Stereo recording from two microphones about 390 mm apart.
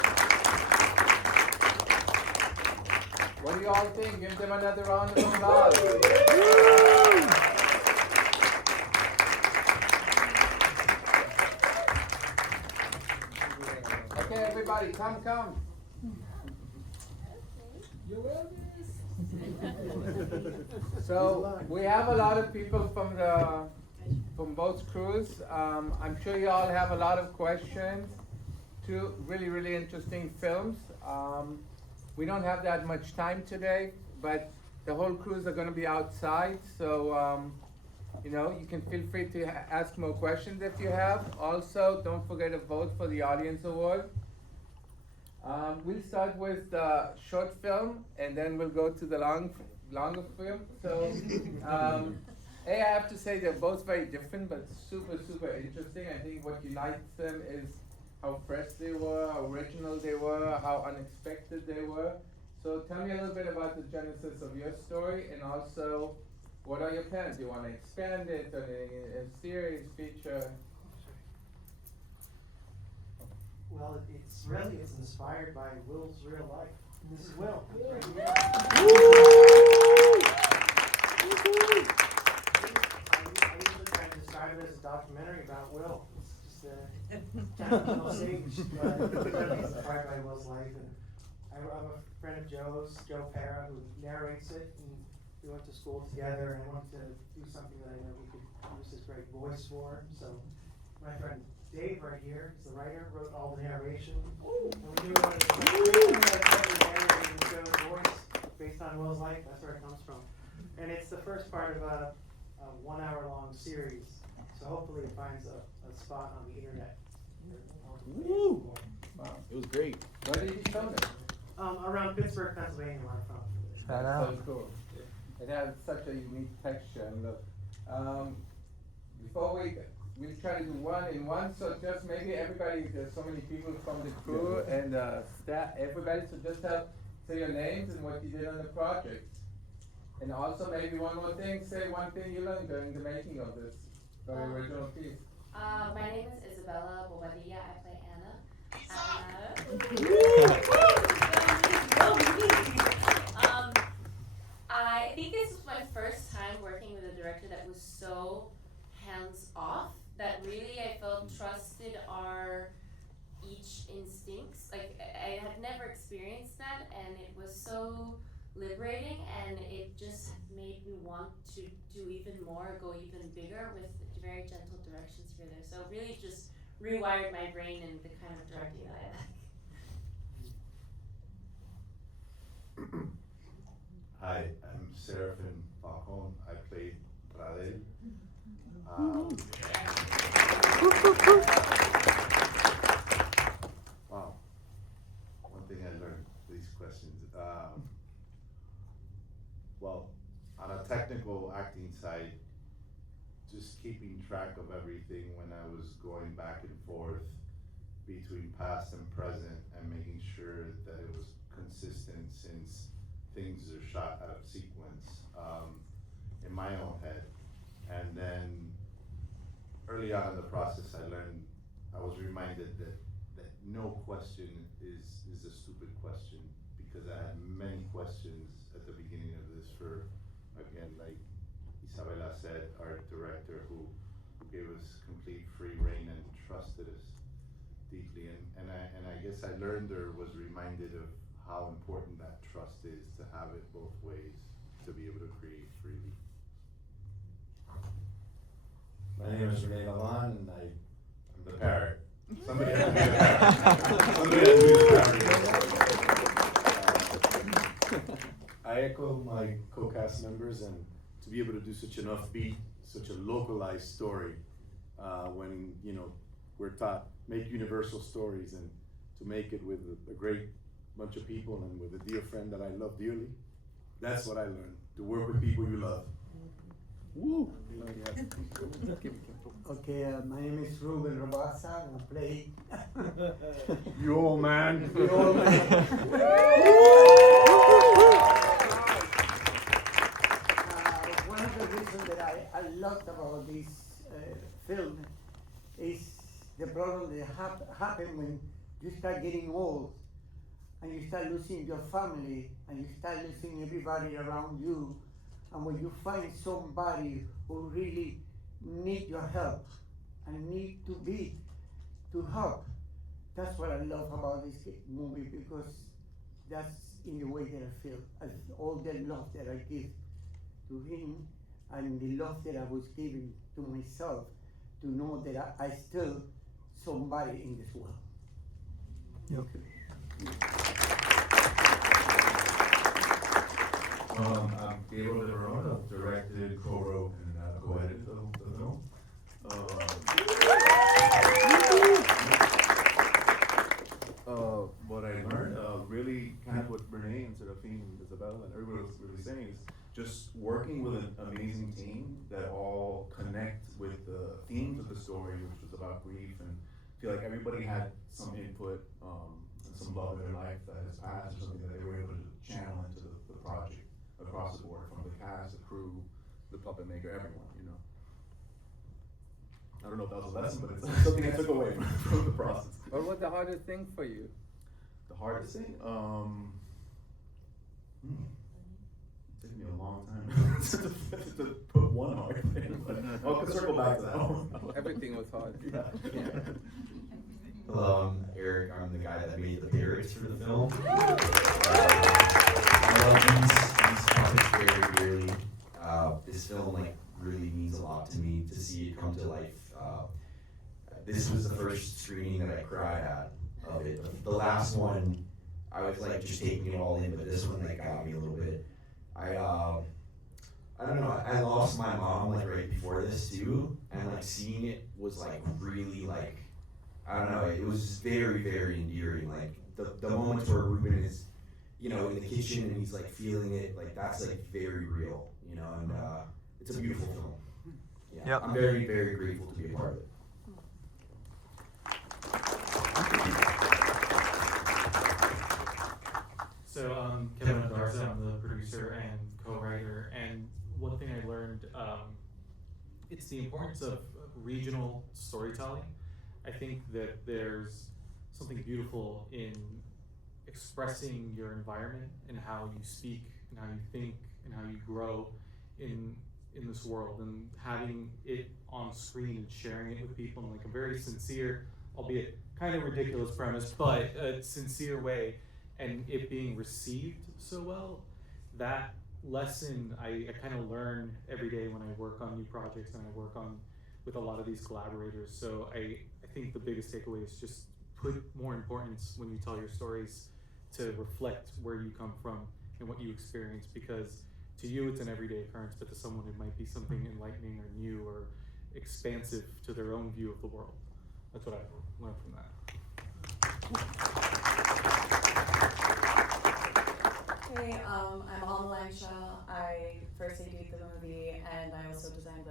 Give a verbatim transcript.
What do you all think? Give them another round of applause. Okay, everybody, come, come. So we have a lot of people from the from both crews. Um, I'm sure you all have a lot of questions. Two really, really interesting films. Um, we don't have that much time today, but the whole crews are going to be outside, so um, you know, you can feel free to ha- ask more questions if you have. Also, don't forget to vote for the Audience Award. Um, we'll start with the short film, and then we'll go to the long, longer film. So, um, A, I have to say they're both very different, but super, super interesting. I think what unites them is how fresh they were, how original they were, how unexpected they were. So tell me a little bit about the genesis of your story, and also, what are your plans? Do you want to expand it, or a, a series, feature? Well, it's really, it's inspired by Will's real life. And this is Will. Right here. I, I usually try to describe it as a documentary about Will. It's just a kind of Osage, but it's inspired by Will's life. And I, I'm a friend of Joe's, Joe Pera, who narrates it. And we went to school together, and I wanted to do something that I know he could use his great voice for. So my friend Dave right here, he's the writer, wrote all the narration. And we do want to narrating Joe's voice based on Will's life. That's where it comes from. And it's the first part of a, a one-hour-long series. So hopefully it finds a, a spot on the internet. Woo! Wow, it was great. Where did you film it? Um, around Pittsburgh, Pennsylvania, where I'm from. Shout out. So cool. It has such a unique texture and look. Um, before we we'll try to do one in one, so just maybe everybody, there's so many people from the crew and uh, staff, everybody, so just have, say your names and what you did on the project. And also maybe one more thing, say one thing you learned during the making of this very um, original piece. Uh, my name is Isabella Bobadilla, I play Anna. Uh, um, I think this was my first time working with a director that was so hands-off, that really I felt trusted our each instincts. Like I had never experienced that, and it was so liberating, and it just made me want to do even more, go even bigger with very gentle directions here there. So really just rewired my brain and the kind of directing that I like. Hi, I'm Serafin Falcon. I play Radel. Um, wow. One thing I learned these questions. Um, well, on a technical acting side, just keeping track of everything when I was going back and forth between past and present and making sure that it was consistent since things are shot out of sequence um, in my own head. And then early on in the process, I learned, I was reminded that, that no question is, is a stupid question, because I had many questions at the beginning of this for, again, like Isabella said, our director who, who gave us complete free rein and trusted us deeply. And, and, I, and I guess I learned or was reminded of how important that trust is, to have it both ways, to be able to create freely. My name is Renee Lalonde, and I, I'm the parrot. Somebody has to be the parrot. Somebody has to be the parrot. Uh, I echo my co-cast members, and to be able to do such an offbeat, such a localized story, uh, when, you know, we're taught, make universal stories, and to make it with a great bunch of people and with a dear friend that I love dearly. That's what I learned, to work with people you love. Woo! Okay, uh, my name is Ruben Rabasa. I play. You old man. You old man. uh, one of the reasons that I, I loved about this uh, film is the problem that hap- happen when you start getting old and you start losing your family and you start losing everybody around you. And when you find somebody who really need your help and need to be, to help, that's what I love about this movie, because that's in the way that I feel. I, all the love that I give to him and the love that I was giving to myself, to know that I, I still somebody in this world. Okay. Um, I'm Gabriel De Verona. I've directed, co-wrote, and uh, co-edited the, the film. Uh, uh, what I learned, uh, really kind of what Renee and Serafin and Isabella and everybody was really saying is just working with an amazing team that all connect with the themes of the story, which was about grief, and I feel like everybody had some input um, and some love in their life that has passed, or something that they were able to channel into the, the project. Across the board, from the cast, the crew, the puppet maker, everyone, you know. I don't know if that was a lesson, but it's something I took away from, from the process. What was the hardest thing for you? The hardest thing? Um, hmm. It took me a long time to, to put one hard thing, but I'll circle back to that one. Everything was hard. Yeah. Yeah. Hello, I'm Eric. I'm the guy that made the lyrics for the film. Uh, I love these. Very dearly. Uh, this film like really means a lot to me to see it come to life. Uh, this was the first screening that I cried at of it. The last one, I was like just taking it all in, but this one like got me a little bit. I uh, I don't know. I lost my mom like right before this too, and like seeing it was like really like I don't know. It was very very endearing. Like the the moments where Ruben is, you know, in the kitchen and he's like feeling it, like that's like very real, you know, and uh, it's a beautiful film. Yeah, yep. I'm very, very grateful to be a part of it. So um, Kevin Garza, I'm the producer and co-writer, and one thing I learned, um, it's the importance of regional storytelling. I think that there's something beautiful in expressing your environment and how you speak and how you think and how you grow in in this world, and having it on screen and sharing it with people in like a very sincere, albeit kind of ridiculous premise, but a sincere way, and it being received so well. That lesson I, I kind of learn every day when I work on new projects and I work on with a lot of these collaborators. So I, I think the biggest takeaway is just put more importance when you tell your stories to reflect where you come from and what you experience, because to you it's an everyday occurrence, but to someone it might be something enlightening or new or expansive to their own view of the world. That's what I learned from that. Hey, um, I'm Alma Langshaw. I first debuted the movie and I also designed the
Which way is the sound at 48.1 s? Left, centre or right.
Centre.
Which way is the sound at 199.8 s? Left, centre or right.
Centre.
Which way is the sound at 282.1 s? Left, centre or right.
Centre.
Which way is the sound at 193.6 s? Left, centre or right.
Centre.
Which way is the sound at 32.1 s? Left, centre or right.
Centre.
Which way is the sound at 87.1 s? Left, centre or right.
Right.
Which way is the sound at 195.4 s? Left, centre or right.
Centre.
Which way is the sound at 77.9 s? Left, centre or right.
Centre.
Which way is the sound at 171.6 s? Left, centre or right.
Centre.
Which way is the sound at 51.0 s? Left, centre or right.
Right.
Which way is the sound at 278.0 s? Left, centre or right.
Centre.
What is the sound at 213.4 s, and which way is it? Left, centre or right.
A man's voice, centre.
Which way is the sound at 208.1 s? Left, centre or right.
Centre.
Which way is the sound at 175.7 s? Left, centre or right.
Centre.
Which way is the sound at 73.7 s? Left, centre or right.
Centre.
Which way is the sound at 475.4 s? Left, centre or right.
Centre.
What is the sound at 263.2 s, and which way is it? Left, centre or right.
Speech, centre.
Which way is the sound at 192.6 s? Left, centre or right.
Right.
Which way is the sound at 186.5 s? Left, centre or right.
Centre.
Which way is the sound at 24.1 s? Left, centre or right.
Centre.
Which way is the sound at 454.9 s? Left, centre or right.
Centre.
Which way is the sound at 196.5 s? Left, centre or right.
Centre.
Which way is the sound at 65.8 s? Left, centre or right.
Centre.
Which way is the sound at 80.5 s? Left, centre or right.
Centre.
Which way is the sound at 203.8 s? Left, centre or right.
Centre.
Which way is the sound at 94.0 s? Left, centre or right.
Centre.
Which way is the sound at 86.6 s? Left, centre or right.
Centre.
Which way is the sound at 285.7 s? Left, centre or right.
Centre.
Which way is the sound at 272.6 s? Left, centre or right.
Centre.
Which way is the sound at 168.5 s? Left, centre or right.
Centre.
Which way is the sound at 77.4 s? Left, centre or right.
Centre.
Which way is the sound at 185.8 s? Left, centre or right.
Centre.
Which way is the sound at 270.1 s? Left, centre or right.
Centre.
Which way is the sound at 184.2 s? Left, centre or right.
Centre.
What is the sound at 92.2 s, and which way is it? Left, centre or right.
Speech, centre.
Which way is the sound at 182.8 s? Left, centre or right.
Centre.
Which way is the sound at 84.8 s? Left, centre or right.
Centre.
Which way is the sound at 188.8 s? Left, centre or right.
Centre.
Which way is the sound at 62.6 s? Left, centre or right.
Centre.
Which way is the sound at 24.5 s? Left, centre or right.
Centre.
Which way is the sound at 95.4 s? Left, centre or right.
Centre.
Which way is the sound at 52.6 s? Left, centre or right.
Centre.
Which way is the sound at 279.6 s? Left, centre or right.
Centre.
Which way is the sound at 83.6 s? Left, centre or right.
Centre.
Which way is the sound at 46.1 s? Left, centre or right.
Centre.